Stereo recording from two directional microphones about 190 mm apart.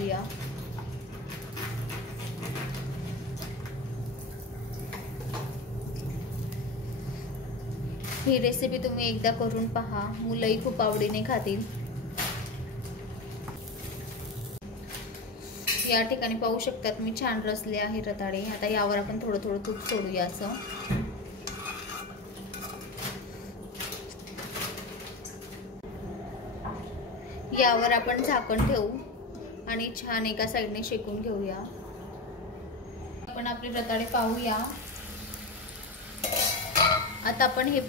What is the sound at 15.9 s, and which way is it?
A woman's voice, 55° left (ahead or behind).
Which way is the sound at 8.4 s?
45° left (ahead or behind).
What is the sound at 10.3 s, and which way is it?
A woman's voice, 45° left (ahead or behind).